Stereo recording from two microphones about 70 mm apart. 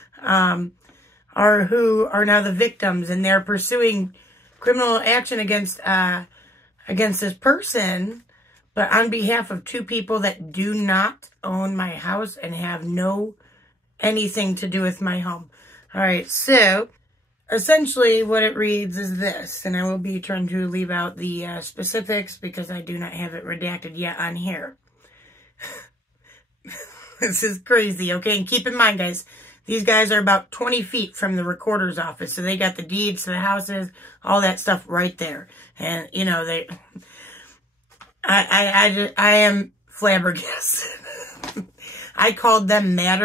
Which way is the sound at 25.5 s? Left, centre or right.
Left.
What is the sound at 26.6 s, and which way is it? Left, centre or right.
Speech, left.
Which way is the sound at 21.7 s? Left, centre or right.
Left.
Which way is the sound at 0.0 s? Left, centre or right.
Left.